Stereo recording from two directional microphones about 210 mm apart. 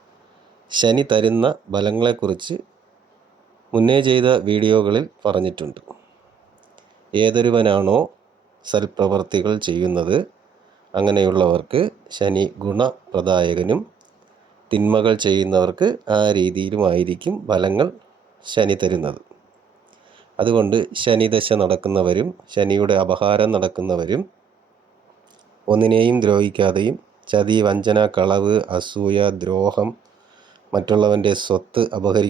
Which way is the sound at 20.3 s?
25° right (ahead or behind).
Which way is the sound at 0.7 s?
20° right (ahead or behind).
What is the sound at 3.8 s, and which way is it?
Speech, 25° right (ahead or behind).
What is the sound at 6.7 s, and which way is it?
Speech, 20° right (ahead or behind).